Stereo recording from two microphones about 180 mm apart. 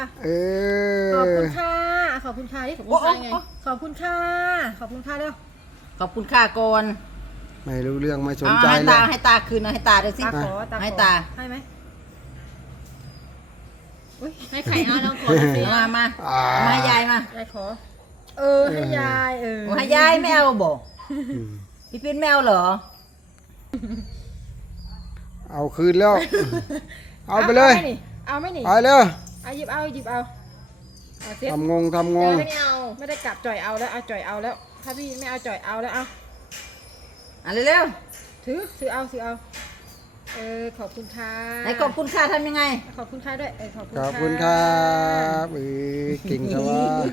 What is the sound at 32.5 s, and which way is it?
A child's voice, 30° right (ahead or behind).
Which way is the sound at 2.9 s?
35° left (ahead or behind).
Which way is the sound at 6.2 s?
40° left (ahead or behind).